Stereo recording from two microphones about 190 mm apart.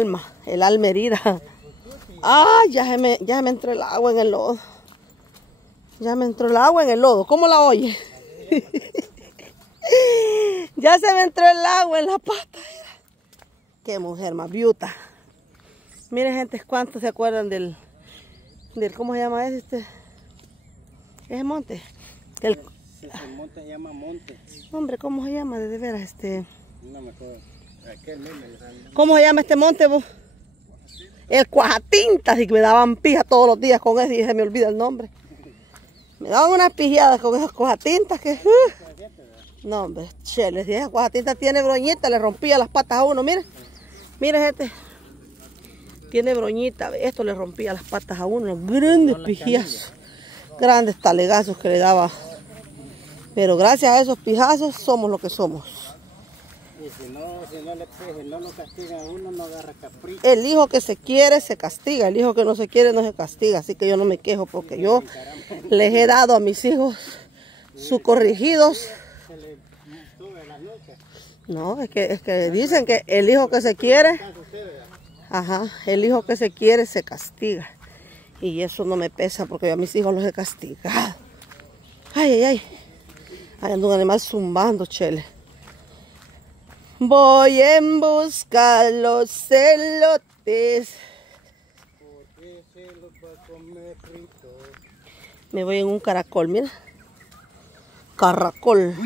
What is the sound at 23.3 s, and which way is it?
Speech, 60° right (ahead or behind).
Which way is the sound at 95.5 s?
5° right (ahead or behind).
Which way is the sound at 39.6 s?
20° right (ahead or behind).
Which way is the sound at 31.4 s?
10° right (ahead or behind).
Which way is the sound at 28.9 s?
35° right (ahead or behind).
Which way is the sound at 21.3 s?
5° right (ahead or behind).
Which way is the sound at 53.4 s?
25° right (ahead or behind).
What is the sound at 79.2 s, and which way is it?
Speech, 20° right (ahead or behind).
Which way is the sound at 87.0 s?
25° right (ahead or behind).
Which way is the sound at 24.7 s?
5° left (ahead or behind).